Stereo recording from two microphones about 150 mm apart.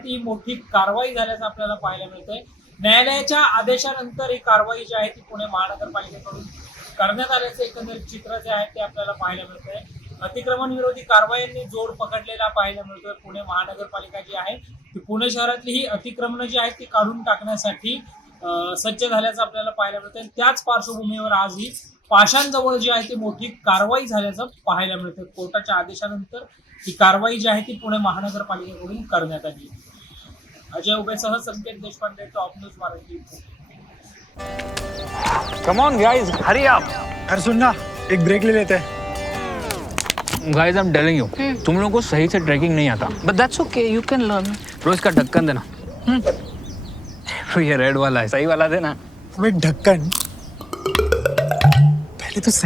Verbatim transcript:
ती मोठी कारवाई झाल्याचं आपल्याला पाहायला मिळतंय। न्यायालयाच्या आदेशानंतर ही कारवाई जी आहे ती पुणे महानगरपालिकेकडून करण्यात आल्याचं एकंदरीत चित्र जे आहे ते आपल्याला पाहायला मिळतंय। अतिक्रमण विरोधी कारवायांनी जोर पकडलेला पाहायला मिळतोय। पुणे महानगरपालिका जी आहे ती पुणे शहरातली ही अतिक्रमण जी आहेत ती काढून टाकण्यासाठी सज्ज झाल्याचं आपल्याला पाहायला मिळतंय। त्याच पार्श्वभूमीवर आज ही पाषाणजवळ जी आहे ती मोठी कारवाई झाल्याचं पाहायला मिळतंय। कोर्टाच्या आदेशानंतर ही कारवाई जी आहे ती पुणे महानगरपालिकेकडून करण्यात आली। अजय उभेसह संकेत Deshpande, top news Marathi. Come on guys, hurry up. अरे सुन ना, एक ब्रेक ले लेते हैं। Guys I am telling you, तुम लोगों को सही से ट्रैकिंग नहीं आता। But that's okay, you can learn. रोज का ढक्कन देना। ये रेड वाला है, सही वाला देना। वो ढक्कन पहले तो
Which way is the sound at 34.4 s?
Centre (ahead or behind).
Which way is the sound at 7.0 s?
35° left (ahead or behind).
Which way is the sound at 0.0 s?
40° left (ahead or behind).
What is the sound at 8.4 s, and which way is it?
Speech, 35° left (ahead or behind).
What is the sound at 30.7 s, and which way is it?
A man's voice, 40° left (ahead or behind).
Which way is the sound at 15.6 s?
40° left (ahead or behind).